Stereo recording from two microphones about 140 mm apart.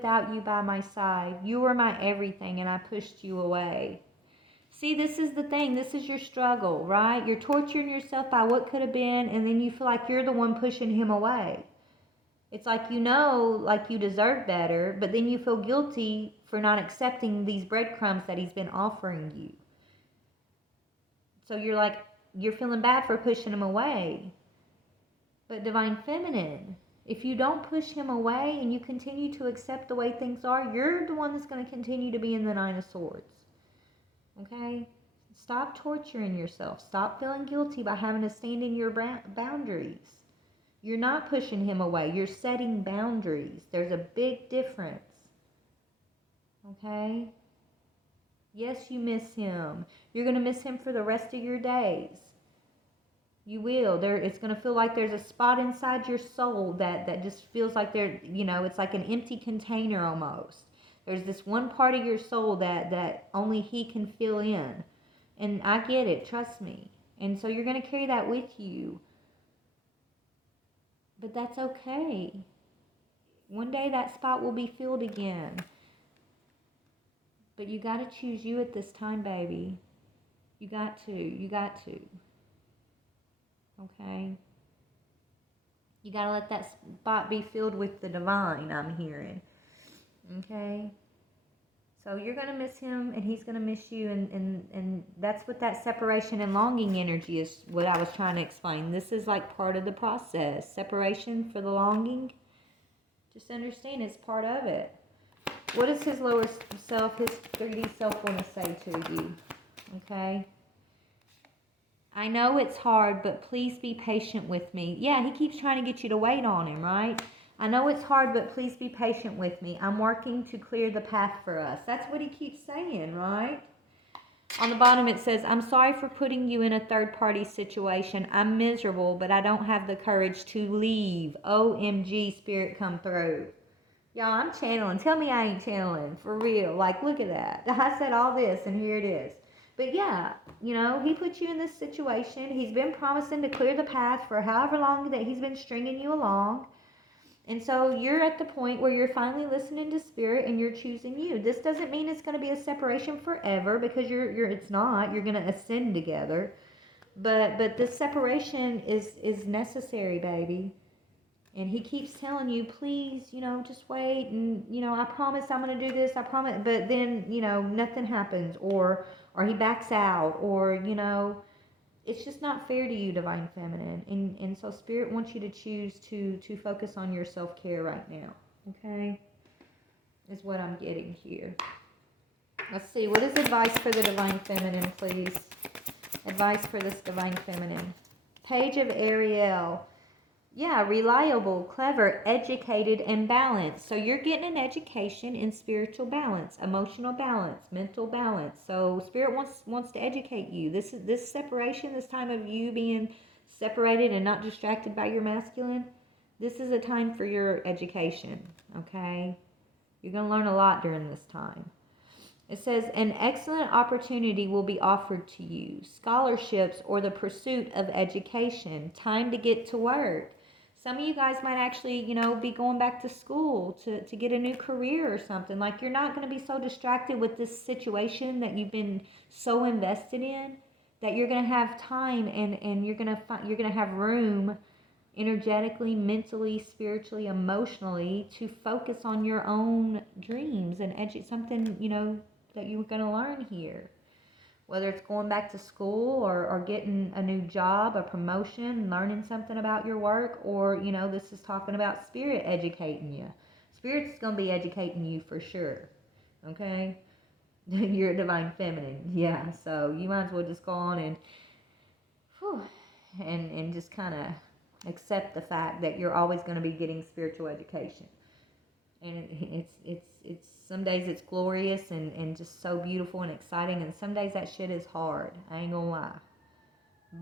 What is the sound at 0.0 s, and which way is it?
A woman's voice, 30° right (ahead or behind).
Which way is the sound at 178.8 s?
50° right (ahead or behind).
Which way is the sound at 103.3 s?
35° right (ahead or behind).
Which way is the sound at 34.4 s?
35° right (ahead or behind).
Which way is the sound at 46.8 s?
35° right (ahead or behind).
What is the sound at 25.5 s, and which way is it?
A woman's voice, 30° right (ahead or behind).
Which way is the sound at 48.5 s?
30° right (ahead or behind).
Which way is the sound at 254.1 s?
25° right (ahead or behind).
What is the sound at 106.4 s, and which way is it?
Speech, 5° right (ahead or behind).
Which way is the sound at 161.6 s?
30° right (ahead or behind).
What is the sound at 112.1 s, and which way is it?
Speech, 40° right (ahead or behind).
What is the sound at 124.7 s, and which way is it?
A woman's voice, 40° right (ahead or behind).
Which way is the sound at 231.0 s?
40° right (ahead or behind).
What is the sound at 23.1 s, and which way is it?
A woman's voice, 30° right (ahead or behind).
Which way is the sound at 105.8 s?
30° right (ahead or behind).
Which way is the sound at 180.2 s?
30° right (ahead or behind).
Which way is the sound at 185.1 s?
10° right (ahead or behind).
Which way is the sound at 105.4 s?
10° right (ahead or behind).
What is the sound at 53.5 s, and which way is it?
A woman's voice, 35° right (ahead or behind).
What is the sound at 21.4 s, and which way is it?
A woman's voice, 35° right (ahead or behind).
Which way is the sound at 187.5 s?
30° right (ahead or behind).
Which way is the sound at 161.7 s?
30° right (ahead or behind).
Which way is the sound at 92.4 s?
20° right (ahead or behind).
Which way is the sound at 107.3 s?
5° right (ahead or behind).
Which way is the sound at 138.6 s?
25° right (ahead or behind).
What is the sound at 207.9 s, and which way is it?
A woman's voice, 45° right (ahead or behind).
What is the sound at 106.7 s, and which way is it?
Speech, 30° right (ahead or behind).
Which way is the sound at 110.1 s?
30° right (ahead or behind).